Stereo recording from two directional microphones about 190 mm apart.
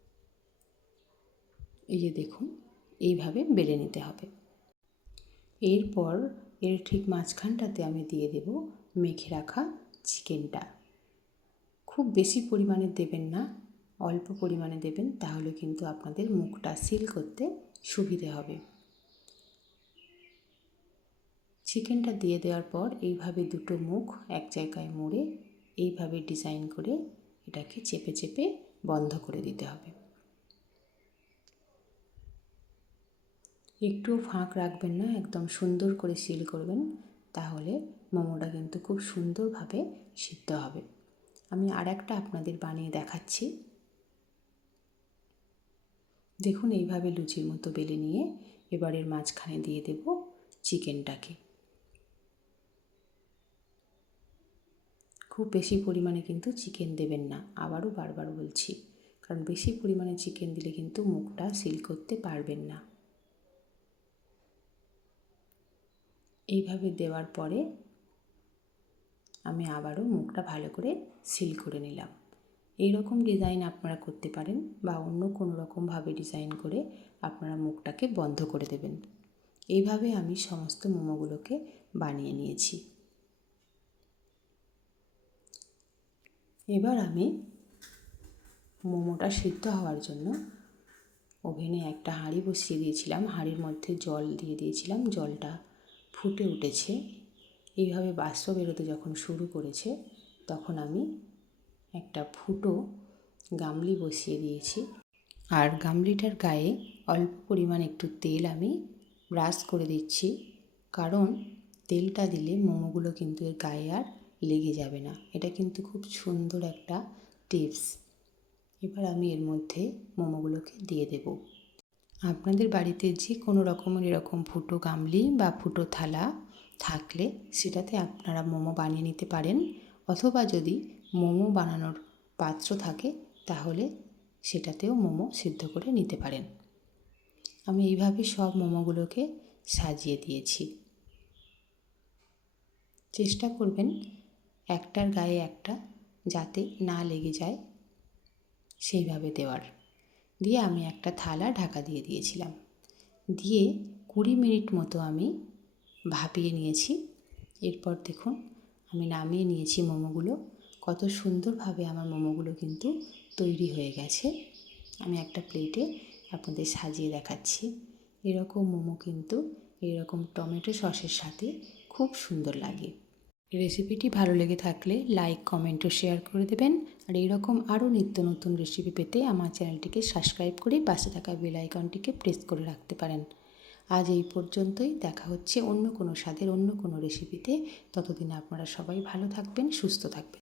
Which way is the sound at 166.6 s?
40° left (ahead or behind).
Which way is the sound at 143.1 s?
40° left (ahead or behind).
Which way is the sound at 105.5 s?
50° left (ahead or behind).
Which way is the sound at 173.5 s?
50° left (ahead or behind).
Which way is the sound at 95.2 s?
30° left (ahead or behind).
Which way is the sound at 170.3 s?
35° left (ahead or behind).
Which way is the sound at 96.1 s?
30° left (ahead or behind).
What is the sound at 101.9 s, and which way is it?
Speech, 30° left (ahead or behind).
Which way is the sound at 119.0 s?
40° left (ahead or behind).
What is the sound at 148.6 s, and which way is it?
A woman's voice, 40° left (ahead or behind).